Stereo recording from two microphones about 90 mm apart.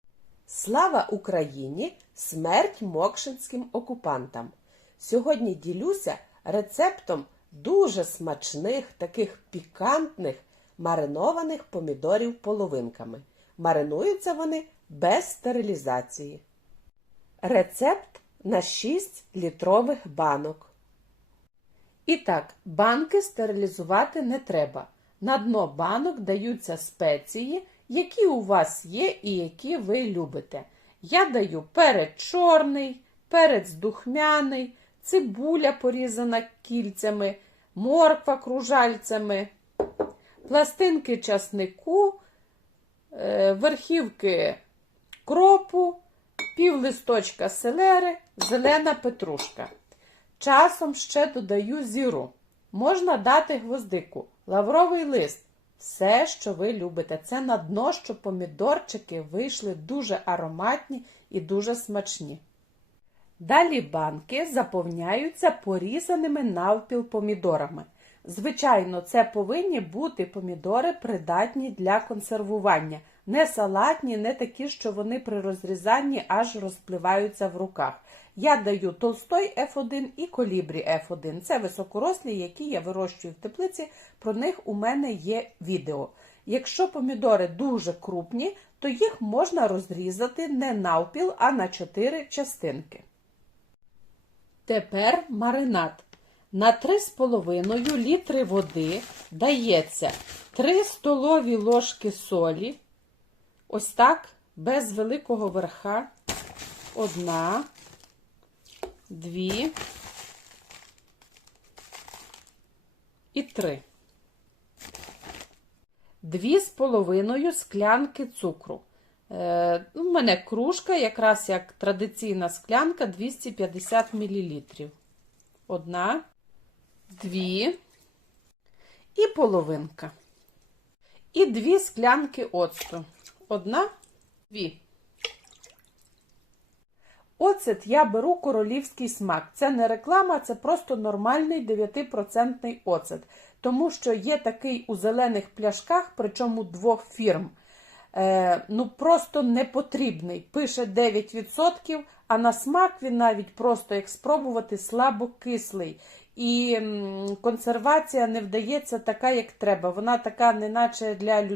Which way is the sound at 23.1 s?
35° left (ahead or behind).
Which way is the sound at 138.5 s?
25° left (ahead or behind).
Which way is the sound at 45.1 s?
40° left (ahead or behind).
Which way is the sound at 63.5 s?
20° left (ahead or behind).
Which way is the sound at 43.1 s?
35° left (ahead or behind).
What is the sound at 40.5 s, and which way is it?
A woman's voice, 35° left (ahead or behind).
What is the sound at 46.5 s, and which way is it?
Speech, 35° left (ahead or behind).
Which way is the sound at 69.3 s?
25° left (ahead or behind).